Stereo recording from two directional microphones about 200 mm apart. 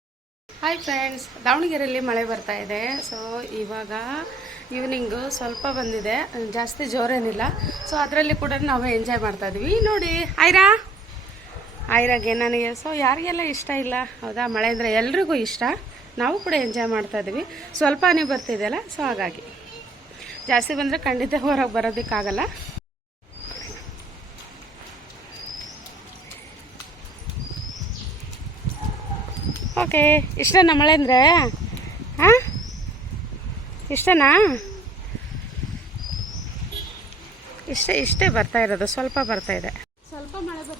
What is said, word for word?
Hi friends, ದಾವಣಗೆರೆಯಲ್ಲಿ ಮಳೆ ಬರ್ತಾ ಇದೆ. ಸೊ ಇವಾಗ ಈವ್ನಿಂಗು ಸ್ವಲ್ಪ ಬಂದಿದೆ, ಜಾಸ್ತಿ ಜೋರೇನಿಲ್ಲ. ಸೊ ಅದರಲ್ಲಿ ಕೂಡ ನಾವು ಎಂಜಾಯ್ ಮಾಡ್ತಾ ಇದ್ವಿ. ನೋಡಿ ಆಯ್ರಾ ಆಯ್ರಾಗೆ ನನಗೆ ಸೊ ಯಾರಿಗೆಲ್ಲ ಇಷ್ಟ ಇಲ್ಲ ಹೌದಾ, ಮಳೆ ಅಂದರೆ ಎಲ್ರಿಗೂ ಇಷ್ಟ. ನಾವು ಕೂಡ ಎಂಜಾಯ್ ಮಾಡ್ತಾ ಇದ್ವಿ. ಸ್ವಲ್ಪ ಹನಿ ಬರ್ತಿದೆಯಲ್ಲ, ಸೊ ಹಾಗಾಗಿ ಜಾಸ್ತಿ ಬಂದರೆ ಖಂಡಿತ ಹೊರಗೆ ಬರೋದಕ್ಕಾಗಲ್ಲ. ಓಕೆ, ಇಷ್ಟನಾ ಮಳೆ ಅಂದರೆ? ಹಾಂ, ಇಷ್ಟನಾ? ಇಷ್ಟೇ ಇಷ್ಟೇ ಬರ್ತಾ ಇರೋದು, ಸ್ವಲ್ಪ ಬರ್ತಾ ಇದೆ. ಸ್ವಲ್ಪ ಮಳೆ ಬರ್ತಾ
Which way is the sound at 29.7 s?
5° left (ahead or behind).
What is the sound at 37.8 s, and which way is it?
Speech, 10° left (ahead or behind).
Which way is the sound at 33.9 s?
10° left (ahead or behind).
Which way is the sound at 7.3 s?
Centre (ahead or behind).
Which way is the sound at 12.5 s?
15° left (ahead or behind).